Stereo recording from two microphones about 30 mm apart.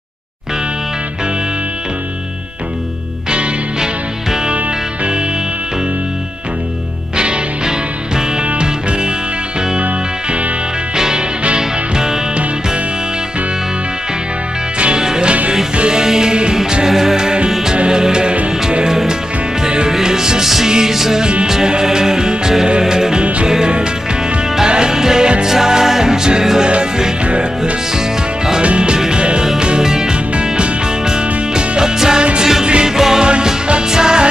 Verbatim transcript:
Everything turn, turn, turn. There is a season, turn, turn, turn. And a time to every purpose under heaven. A time to be born, a time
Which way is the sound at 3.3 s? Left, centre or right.
Right.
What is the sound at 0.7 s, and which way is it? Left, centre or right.
Music, right.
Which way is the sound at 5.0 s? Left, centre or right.
Right.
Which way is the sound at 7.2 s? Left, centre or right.
Right.